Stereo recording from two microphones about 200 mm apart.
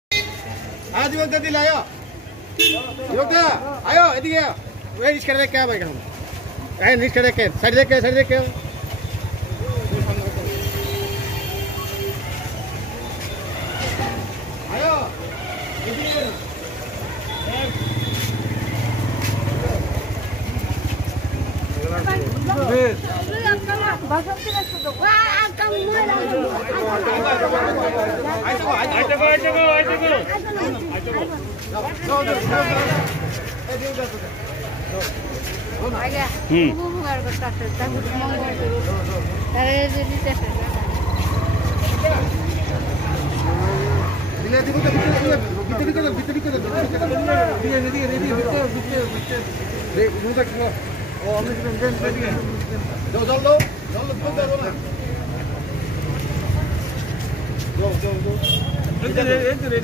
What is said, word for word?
आज बोलते दिल आयो योगा आयो इधर आयो वे इसके लिए क्या भाई हम कहीं नहीं इसके लिए क्या साइड देख के साइड देख के आयो इधर Oh, I'm going to go again. Go, go, go. Go, put that on. Go, go, go.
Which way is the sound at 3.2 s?
30° right (ahead or behind).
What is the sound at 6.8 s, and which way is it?
Speech, 55° right (ahead or behind).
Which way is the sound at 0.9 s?
45° right (ahead or behind).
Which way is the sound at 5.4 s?
40° right (ahead or behind).